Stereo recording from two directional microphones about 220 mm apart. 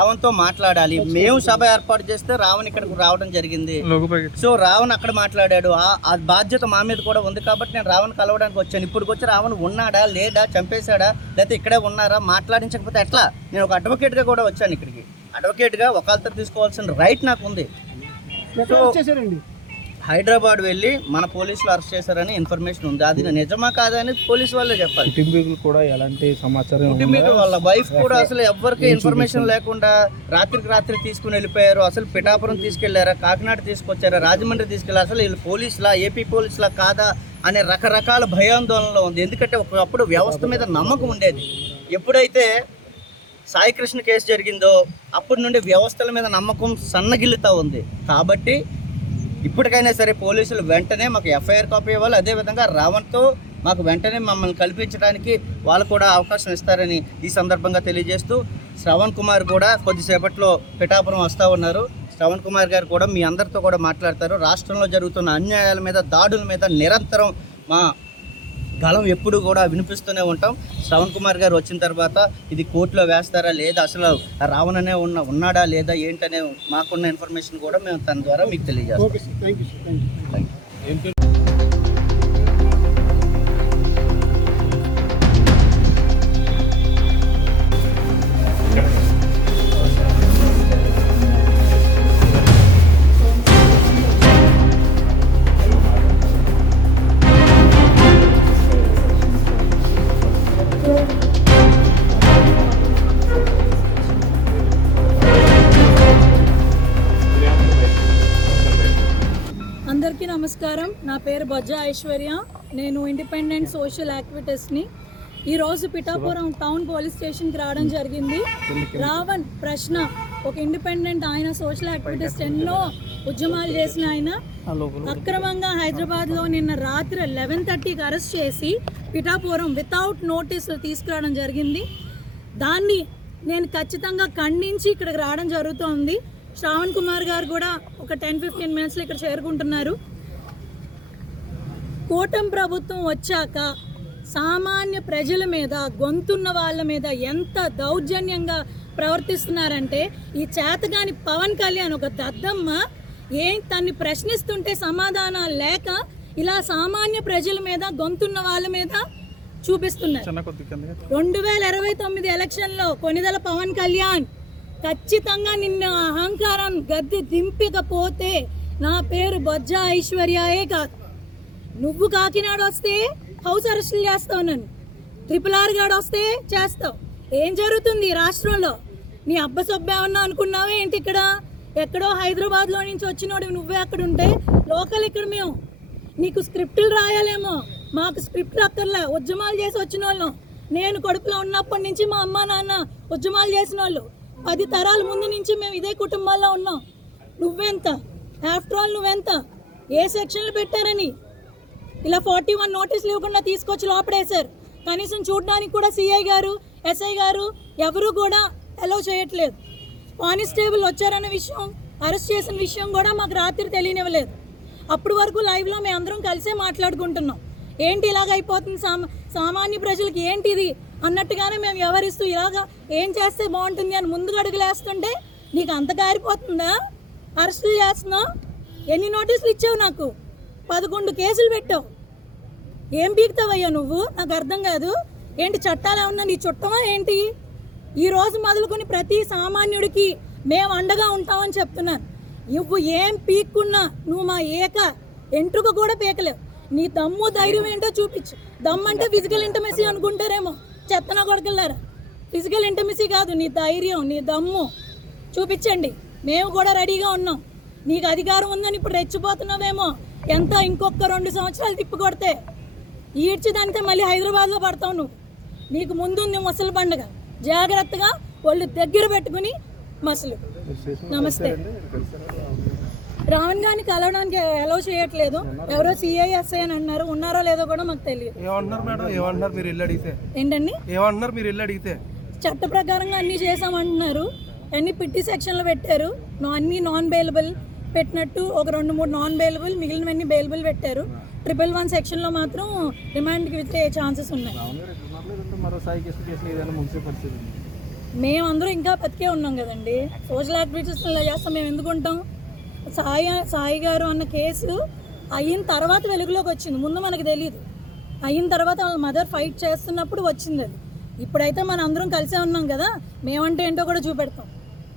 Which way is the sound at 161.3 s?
Centre (ahead or behind).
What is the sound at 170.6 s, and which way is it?
Speech, 5° right (ahead or behind).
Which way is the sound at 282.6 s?
35° right (ahead or behind).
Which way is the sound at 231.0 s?
30° right (ahead or behind).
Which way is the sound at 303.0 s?
25° right (ahead or behind).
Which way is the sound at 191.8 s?
35° right (ahead or behind).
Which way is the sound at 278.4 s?
10° left (ahead or behind).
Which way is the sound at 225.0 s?
30° right (ahead or behind).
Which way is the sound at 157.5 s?
Centre (ahead or behind).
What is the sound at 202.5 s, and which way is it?
A woman's voice, 30° right (ahead or behind).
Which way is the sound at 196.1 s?
30° right (ahead or behind).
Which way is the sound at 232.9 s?
30° right (ahead or behind).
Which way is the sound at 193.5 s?
30° right (ahead or behind).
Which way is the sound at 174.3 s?
5° right (ahead or behind).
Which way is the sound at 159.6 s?
Centre (ahead or behind).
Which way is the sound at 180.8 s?
5° right (ahead or behind).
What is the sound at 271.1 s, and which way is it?
Speech, 30° right (ahead or behind).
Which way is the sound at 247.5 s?
30° right (ahead or behind).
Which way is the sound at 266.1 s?
30° right (ahead or behind).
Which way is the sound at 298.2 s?
30° right (ahead or behind).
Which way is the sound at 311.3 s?
25° right (ahead or behind).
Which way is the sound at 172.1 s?
5° right (ahead or behind).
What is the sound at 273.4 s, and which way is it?
A woman's voice, 10° right (ahead or behind).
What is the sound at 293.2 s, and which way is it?
Speech, 30° right (ahead or behind).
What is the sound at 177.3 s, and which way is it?
Speech, 5° right (ahead or behind).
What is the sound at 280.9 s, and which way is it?
A man's voice, 5° left (ahead or behind).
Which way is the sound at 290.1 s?
35° right (ahead or behind).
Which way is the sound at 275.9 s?
35° right (ahead or behind).